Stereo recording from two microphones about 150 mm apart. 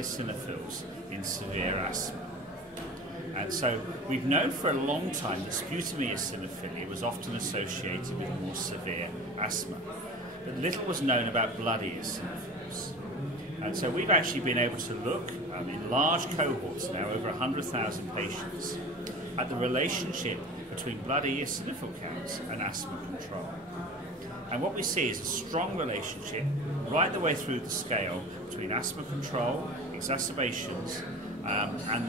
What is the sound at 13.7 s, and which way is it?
Speech, 60° right (ahead or behind).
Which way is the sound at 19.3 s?
50° right (ahead or behind).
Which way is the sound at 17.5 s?
50° right (ahead or behind).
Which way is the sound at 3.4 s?
60° right (ahead or behind).